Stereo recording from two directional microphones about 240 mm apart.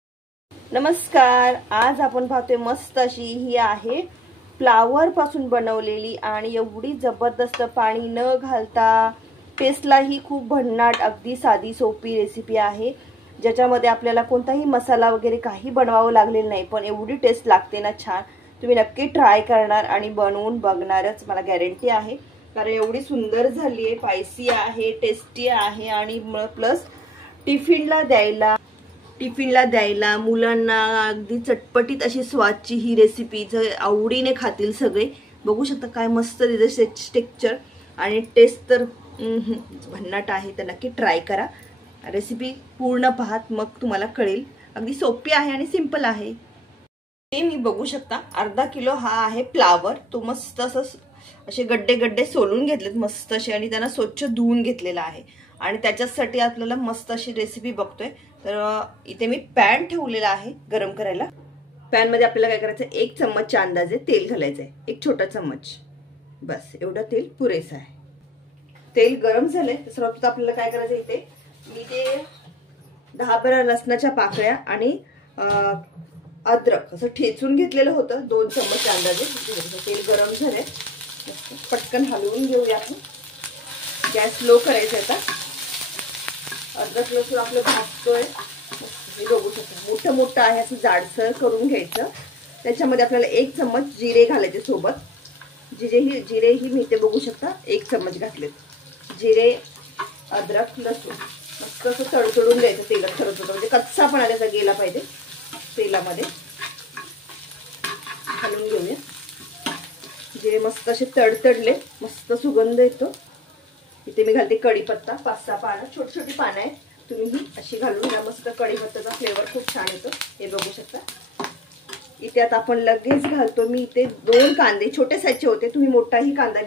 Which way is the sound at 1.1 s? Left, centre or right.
Centre.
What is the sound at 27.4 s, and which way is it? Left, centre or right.
A woman's voice, centre.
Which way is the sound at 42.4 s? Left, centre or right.
Centre.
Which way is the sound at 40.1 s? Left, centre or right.
Centre.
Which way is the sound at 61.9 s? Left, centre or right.
Left.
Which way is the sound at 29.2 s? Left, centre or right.
Centre.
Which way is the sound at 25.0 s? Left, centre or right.
Right.